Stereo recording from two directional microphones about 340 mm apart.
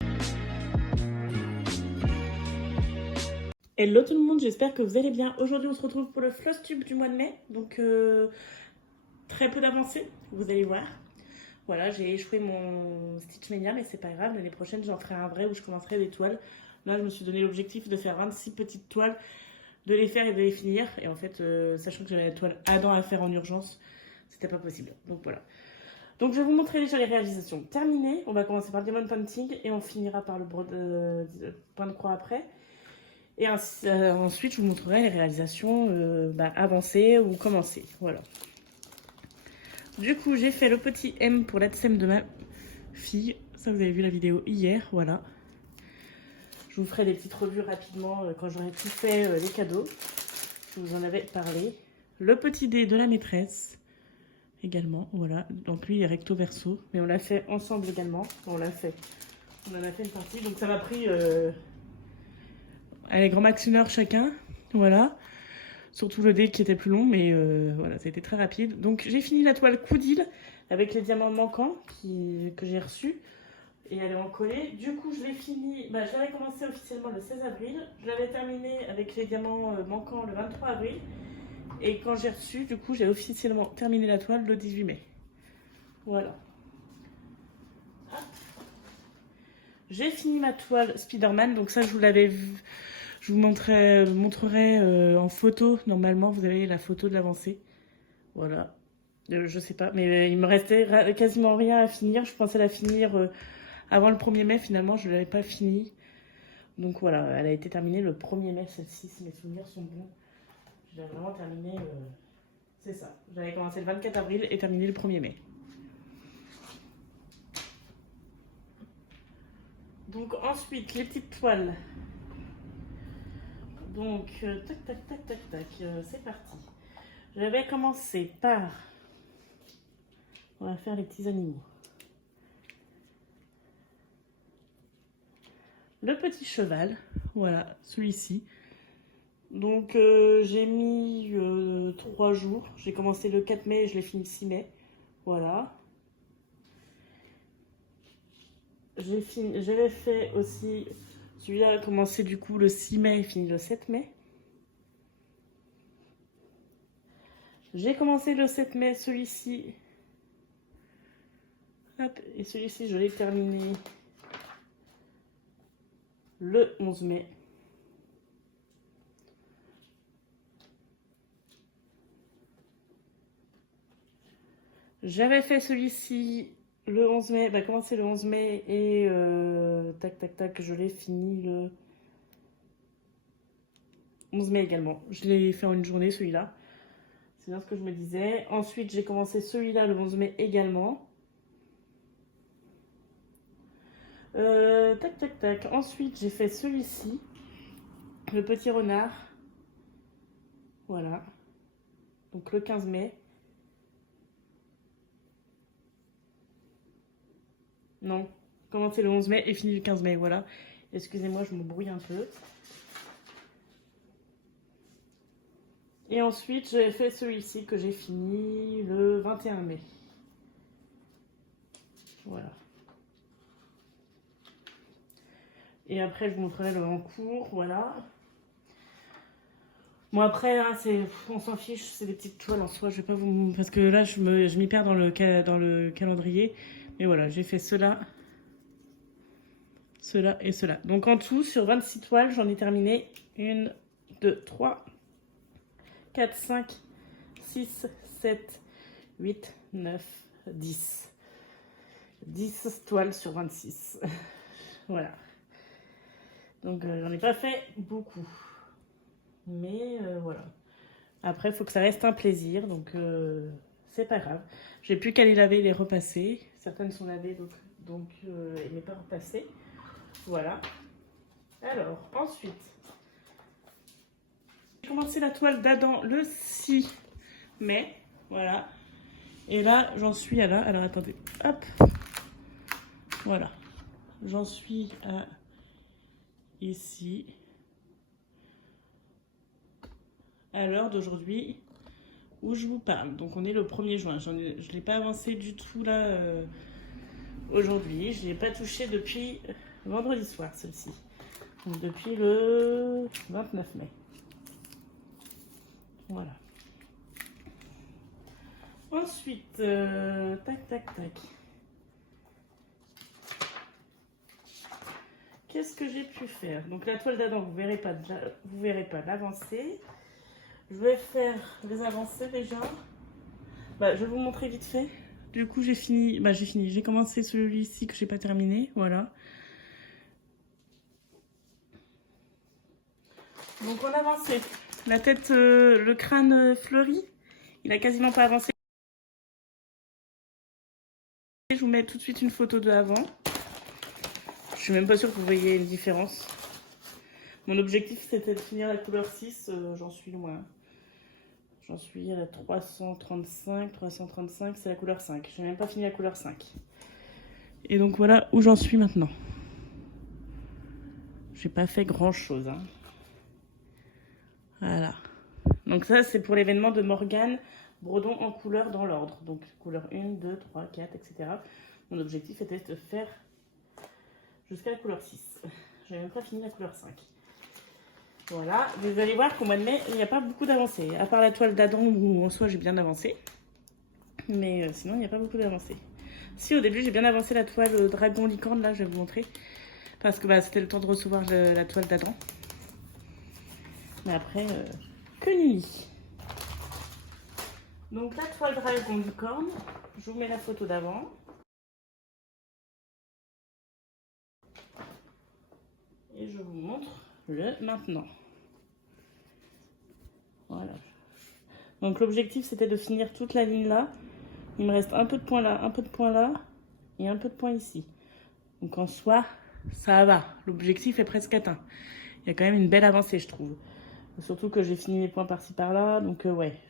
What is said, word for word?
Hello tout le monde, j'espère que vous allez bien. Aujourd'hui on se retrouve pour le floss tube du mois de mai. Donc euh, très peu d'avancées, vous allez voir. Voilà, j'ai échoué mon Stitch Mania, mais c'est pas grave. L'année prochaine j'en ferai un vrai où je commencerai des toiles. Là je me suis donné l'objectif de faire vingt-six petites toiles, de les faire et de les finir. Et en fait, euh, sachant que j'avais la toile Adam à faire en urgence, c'était pas possible. Donc voilà. Donc je vais vous montrer déjà les réalisations terminées. On va commencer par le Diamond Painting et on finira par le euh, point de croix après. Et ainsi, euh, ensuite, je vous montrerai les réalisations euh, bah, avancées ou commencées. Voilà. Du coup, j'ai fait le petit M pour l'A T S E M de ma fille. Ça, vous avez vu la vidéo hier. Voilà. Je vous ferai des petites revues rapidement euh, quand j'aurai tout fait euh, les cadeaux. Je vous en avais parlé. Le petit dé de la maîtresse également. Voilà. Donc lui, il est recto verso. Mais on l'a fait ensemble également. On l'a fait. On en a fait une partie. Donc ça m'a pris... Euh, Allez, grand max une heure chacun, voilà. Surtout le dé qui était plus long, mais euh, voilà, ça a été très rapide. Donc j'ai fini la toile Coudil avec les diamants manquants qui, que j'ai reçus. Et elle est encollée. Du coup, je l'ai fini, bah, je l'avais commencé officiellement le seize avril. Je l'avais terminé avec les diamants manquants le vingt-trois avril. Et quand j'ai reçu, du coup, j'ai officiellement terminé la toile le dix-huit mai. Voilà. J'ai fini ma toile Spider-Man, donc ça je vous l'avais vu. Je vous montrerai, montrerai euh, en photo. Normalement, vous avez la photo de l'avancée. Voilà. Euh, je sais pas, mais euh, il me restait quasiment rien à finir. Je pensais la finir euh, avant le premier mai. Finalement, je ne l'avais pas finie. Donc voilà, elle a été terminée le premier mai, celle-ci, si mes souvenirs sont bons. Je l'ai vraiment terminée. Euh... C'est ça. J'avais commencé le vingt-quatre avril et terminé le premier mai. Donc ensuite, les petites toiles. Donc, euh, tac, tac, tac, tac, tac, euh, c'est parti. J'avais commencé par... On va faire les petits animaux. Le petit cheval, voilà, celui-ci. Donc, euh, j'ai mis euh, trois jours. J'ai commencé le quatre mai et je l'ai fini le six mai. Voilà. J'avais fait aussi, celui-là a commencé du coup le six mai et fini le sept mai. J'ai commencé le sept mai, celui-ci. Et celui-ci, je l'ai terminé le onze mai. J'avais fait celui-ci... Le onze mai, bah commencé le onze mai et euh, tac tac tac, je l'ai fini le onze mai également. Je l'ai fait en une journée celui-là. C'est bien ce que je me disais. Ensuite, j'ai commencé celui-là le onze mai également. Euh, tac tac tac. Ensuite, j'ai fait celui-ci, le petit renard. Voilà. Donc le quinze mai. Non, commencé le onze mai et fini le quinze mai, voilà. Excusez-moi, je me brouille un peu. Et ensuite, j'ai fait celui-ci que j'ai fini le vingt et un mai. Voilà. Et après, je vous montrerai le en cours, voilà. Bon après, hein, on s'en fiche, c'est des petites toiles en soi, je vais pas vous... Parce que là, je m'y je perds dans le, dans le calendrier. Mais voilà, j'ai fait cela, cela et cela. Donc en tout, sur vingt-six toiles, j'en ai terminé une, deux, trois, quatre, cinq, six, sept, huit, neuf, dix. dix toiles sur vingt-six. Voilà. Donc euh, j'en ai pas fait beaucoup. Mais euh, voilà. Après, il faut que ça reste un plaisir. Donc euh, c'est pas grave. J'ai plus qu'à les laver et les repasser. Certaines sont lavées, donc, donc euh, il n'est pas repassé. Voilà. Alors, ensuite, j'ai commencé la toile d'Adam le six mai. Voilà. Et là, j'en suis à là. Alors, attendez. Hop. Voilà. J'en suis à ici. À l'heure d'aujourd'hui où je vous parle. Donc, on est le premier juin. J'en ai, je ne l'ai pas avancé du tout là euh, aujourd'hui. Je ne l'ai pas touché depuis vendredi soir, celle-ci. Donc, depuis le vingt-neuf mai. Voilà. Ensuite, euh, tac, tac, tac. Qu'est-ce que j'ai pu faire? Donc, la toile d'Adam, vous ne verrez pas, vous verrez pas l'avancée. Je vais faire les avancées déjà. Bah, je vais vous montrer vite fait. Du coup, j'ai fini. Bah, j'ai fini. J'ai commencé celui-ci que j'ai pas terminé. Voilà. Donc, on a avancé. La tête, euh, le crâne fleuri. Il a quasiment pas avancé. Je vous mets tout de suite une photo de avant. Je suis même pas sûre que vous voyez une différence. Mon objectif, c'était de finir la couleur six. Euh, J'en suis loin. J'en suis à trois cent trente-cinq. trois cent trente-cinq, c'est la couleur cinq. Je n'ai même pas fini la couleur cinq. Et donc, voilà où j'en suis maintenant. J'ai pas fait grand-chose. Hein. Voilà. Donc ça, c'est pour l'événement de Morgane. Bredon en couleur dans l'ordre. Donc, couleur un, deux, trois, quatre, et cetera. Mon objectif était de faire jusqu'à la couleur six. Je n'ai même pas fini la couleur cinq. Voilà, vous allez voir qu'au mois de mai, il n'y a pas beaucoup d'avancées. À part la toile d'Adam où en soi j'ai bien avancé. Mais euh, sinon, il n'y a pas beaucoup d'avancées. Si au début j'ai bien avancé la toile dragon licorne, là je vais vous montrer. Parce que bah, c'était le temps de recevoir le, la toile d'Adam. Mais après, euh, que nuit. Donc la toile dragon licorne, je vous mets la photo d'avant. Et je vous montre le maintenant. Voilà. Donc l'objectif c'était de finir toute la ligne là. Il me reste un peu de points là, un peu de points là et un peu de points ici. Donc en soi, ça va. L'objectif est presque atteint. Il y a quand même une belle avancée, je trouve. Surtout que j'ai fini mes points par-ci par-là. Donc euh, ouais,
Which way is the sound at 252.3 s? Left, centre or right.
Centre.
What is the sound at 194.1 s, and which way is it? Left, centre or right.
Speech, left.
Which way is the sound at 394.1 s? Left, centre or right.
Left.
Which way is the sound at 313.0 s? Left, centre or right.
Centre.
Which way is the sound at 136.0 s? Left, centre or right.
Left.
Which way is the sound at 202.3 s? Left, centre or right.
Left.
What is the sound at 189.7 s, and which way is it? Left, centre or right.
Speech, left.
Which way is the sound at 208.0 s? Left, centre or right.
Left.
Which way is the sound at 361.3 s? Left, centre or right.
Left.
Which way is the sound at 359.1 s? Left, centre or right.
Left.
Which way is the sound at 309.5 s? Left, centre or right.
Left.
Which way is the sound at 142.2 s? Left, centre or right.
Left.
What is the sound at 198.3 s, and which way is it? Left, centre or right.
Speech, left.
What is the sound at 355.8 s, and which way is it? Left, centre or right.
Speech, left.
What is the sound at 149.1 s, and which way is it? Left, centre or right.
Speech, centre.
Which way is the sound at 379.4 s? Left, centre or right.
Left.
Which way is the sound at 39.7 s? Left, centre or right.
Left.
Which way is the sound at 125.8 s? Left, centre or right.
Left.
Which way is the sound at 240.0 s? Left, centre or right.
Left.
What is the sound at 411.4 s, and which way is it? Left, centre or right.
Speech, centre.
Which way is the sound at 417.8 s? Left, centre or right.
Left.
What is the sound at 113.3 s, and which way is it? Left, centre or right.
Speech, left.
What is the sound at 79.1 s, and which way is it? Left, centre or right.
Speech, left.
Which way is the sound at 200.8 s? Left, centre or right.
Left.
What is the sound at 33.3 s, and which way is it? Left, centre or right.
Speech, left.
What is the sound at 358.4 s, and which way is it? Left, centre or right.
Speech, left.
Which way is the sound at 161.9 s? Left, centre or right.
Left.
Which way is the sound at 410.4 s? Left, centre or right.
Centre.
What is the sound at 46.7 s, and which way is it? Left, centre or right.
Speech, left.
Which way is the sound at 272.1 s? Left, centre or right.
Left.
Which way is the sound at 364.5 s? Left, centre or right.
Left.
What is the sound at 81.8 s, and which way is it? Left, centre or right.
Speech, left.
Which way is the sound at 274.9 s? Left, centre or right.
Left.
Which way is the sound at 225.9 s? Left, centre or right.
Left.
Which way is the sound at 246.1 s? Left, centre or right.
Left.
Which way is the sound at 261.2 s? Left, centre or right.
Left.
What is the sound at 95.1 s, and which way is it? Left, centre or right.
Speech, left.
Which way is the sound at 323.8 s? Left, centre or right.
Centre.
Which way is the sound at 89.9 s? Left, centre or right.
Left.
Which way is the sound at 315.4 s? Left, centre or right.
Left.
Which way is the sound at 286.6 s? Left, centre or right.
Left.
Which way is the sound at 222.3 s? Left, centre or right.
Left.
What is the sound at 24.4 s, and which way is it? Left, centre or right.
Speech, left.